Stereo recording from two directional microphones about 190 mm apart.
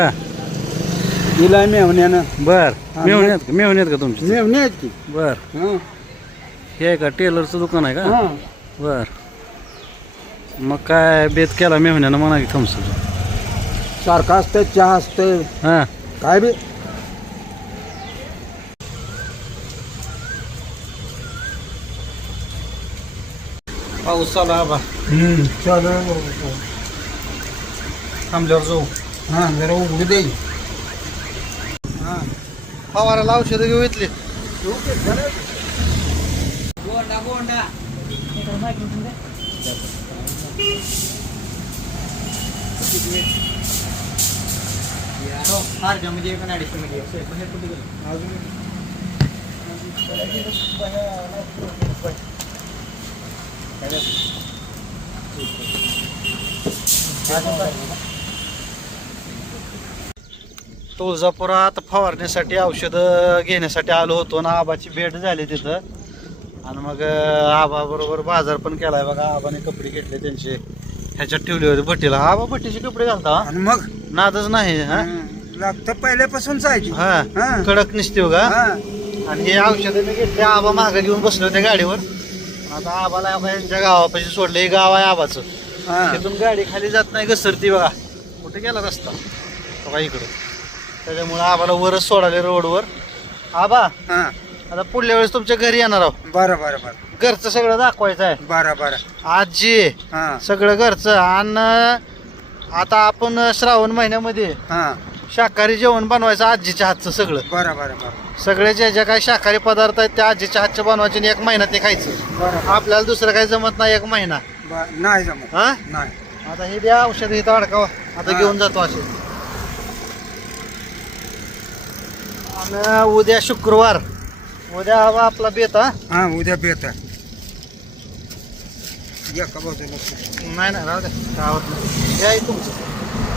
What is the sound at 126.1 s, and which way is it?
Speech, 20° left (ahead or behind).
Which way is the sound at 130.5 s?
5° left (ahead or behind).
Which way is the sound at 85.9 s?
15° left (ahead or behind).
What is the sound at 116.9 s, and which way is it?
Speech, 5° left (ahead or behind).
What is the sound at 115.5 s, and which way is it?
Speech, centre (ahead or behind).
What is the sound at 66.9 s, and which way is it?
Speech, centre (ahead or behind).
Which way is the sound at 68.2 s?
Centre (ahead or behind).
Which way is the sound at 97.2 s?
Centre (ahead or behind).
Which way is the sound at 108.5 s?
Centre (ahead or behind).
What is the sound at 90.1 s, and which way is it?
Speech, 15° right (ahead or behind).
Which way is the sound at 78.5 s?
15° left (ahead or behind).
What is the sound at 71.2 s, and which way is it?
Speech, centre (ahead or behind).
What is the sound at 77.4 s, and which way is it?
Speech, 20° left (ahead or behind).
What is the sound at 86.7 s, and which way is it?
A man's voice, 5° right (ahead or behind).